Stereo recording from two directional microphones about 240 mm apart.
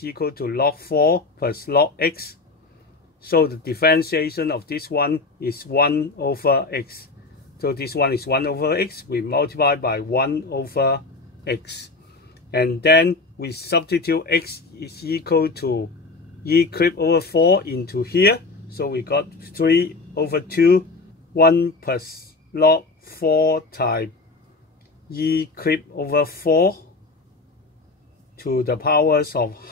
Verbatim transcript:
equal to log four plus log x. So the differentiation of this one is one over x. So this one is one over x. We multiply by one over x. And then we substitute x is equal to e cubed over four into here. So we got three over two, one plus log four times e cubed over four to the powers of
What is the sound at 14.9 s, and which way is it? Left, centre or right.
Speech, left.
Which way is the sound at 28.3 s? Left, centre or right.
Left.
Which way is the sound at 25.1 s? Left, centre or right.
Left.